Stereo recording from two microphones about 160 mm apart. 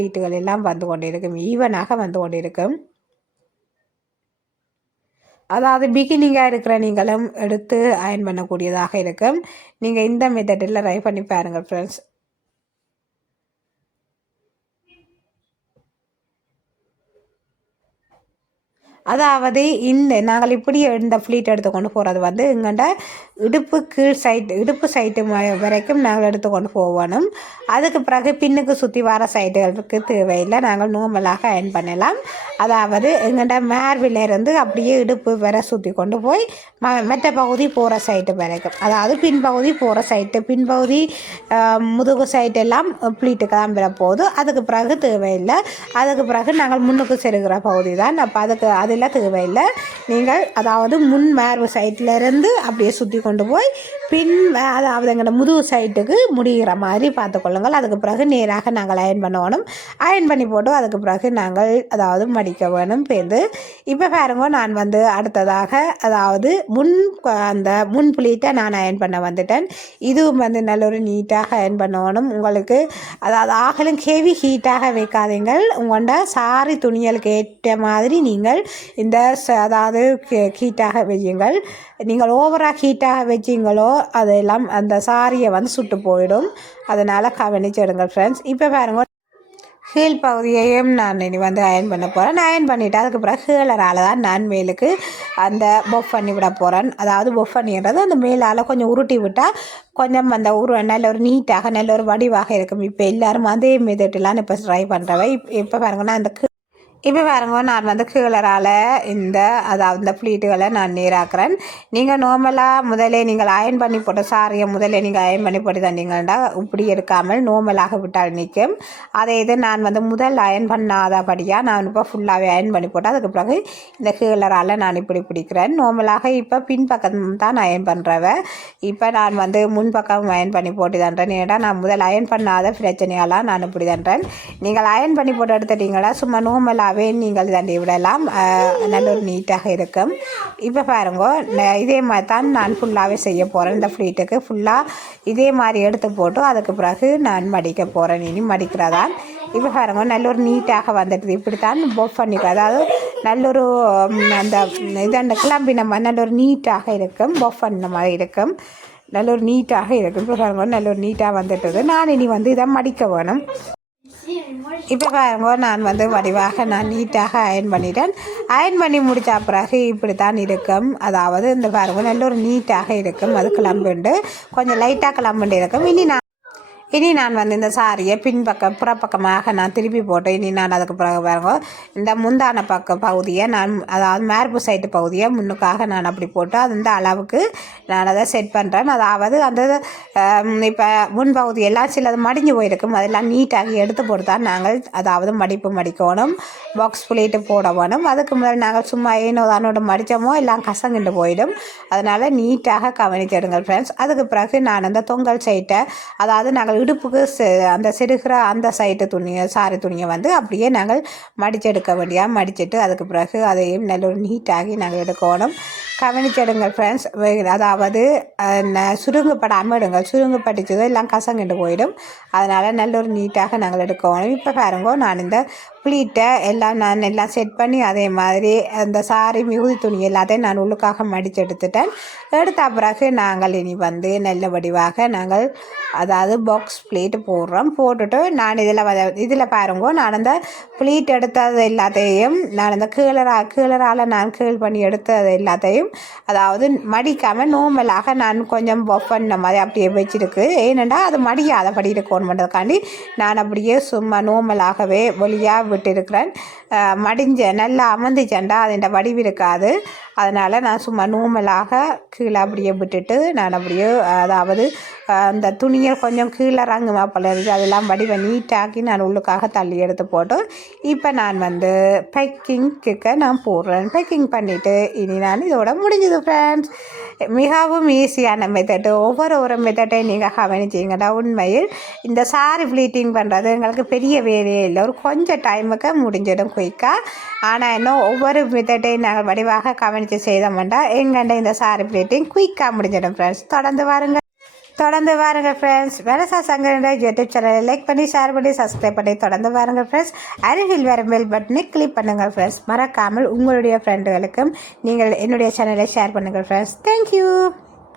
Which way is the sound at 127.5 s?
5° right (ahead or behind).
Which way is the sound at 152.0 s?
Centre (ahead or behind).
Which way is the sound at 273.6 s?
Centre (ahead or behind).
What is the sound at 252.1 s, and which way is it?
A woman's voice, 20° left (ahead or behind).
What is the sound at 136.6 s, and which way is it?
A woman's voice, 5° right (ahead or behind).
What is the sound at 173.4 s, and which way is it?
Speech, 15° left (ahead or behind).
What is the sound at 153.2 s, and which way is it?
A woman's voice, centre (ahead or behind).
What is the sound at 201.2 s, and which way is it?
A woman's voice, 5° right (ahead or behind).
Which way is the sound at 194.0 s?
15° left (ahead or behind).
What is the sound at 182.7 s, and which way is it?
Speech, 15° left (ahead or behind).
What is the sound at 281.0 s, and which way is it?
A woman's voice, 15° left (ahead or behind).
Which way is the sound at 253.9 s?
20° left (ahead or behind).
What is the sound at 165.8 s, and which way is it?
A woman's voice, centre (ahead or behind).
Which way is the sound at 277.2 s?
5° right (ahead or behind).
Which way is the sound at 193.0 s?
5° right (ahead or behind).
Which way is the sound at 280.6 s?
5° right (ahead or behind).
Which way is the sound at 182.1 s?
25° left (ahead or behind).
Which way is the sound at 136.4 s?
15° left (ahead or behind).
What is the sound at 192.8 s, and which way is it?
A woman's voice, 20° left (ahead or behind).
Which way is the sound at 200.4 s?
15° left (ahead or behind).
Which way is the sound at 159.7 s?
5° left (ahead or behind).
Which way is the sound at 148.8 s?
10° left (ahead or behind).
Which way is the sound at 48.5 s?
10° left (ahead or behind).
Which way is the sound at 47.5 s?
5° right (ahead or behind).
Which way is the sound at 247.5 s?
20° left (ahead or behind).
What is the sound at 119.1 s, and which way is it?
A woman's voice, 5° right (ahead or behind).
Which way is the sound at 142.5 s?
Centre (ahead or behind).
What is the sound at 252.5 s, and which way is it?
A woman's voice, centre (ahead or behind).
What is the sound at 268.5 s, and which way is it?
A woman's voice, 15° left (ahead or behind).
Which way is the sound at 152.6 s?
15° left (ahead or behind).